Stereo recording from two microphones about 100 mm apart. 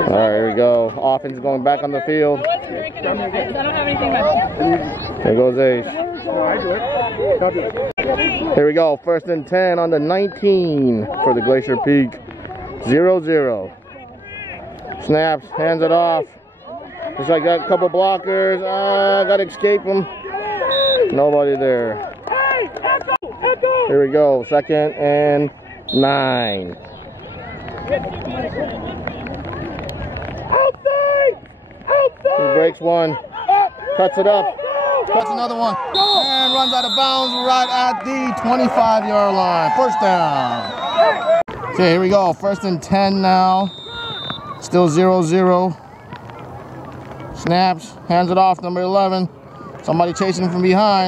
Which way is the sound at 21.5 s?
30° left (ahead or behind).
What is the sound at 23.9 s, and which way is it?
Speech, 20° left (ahead or behind).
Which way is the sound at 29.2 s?
25° right (ahead or behind).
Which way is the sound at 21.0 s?
25° left (ahead or behind).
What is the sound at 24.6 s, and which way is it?
Speech, 20° right (ahead or behind).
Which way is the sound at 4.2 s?
20° left (ahead or behind).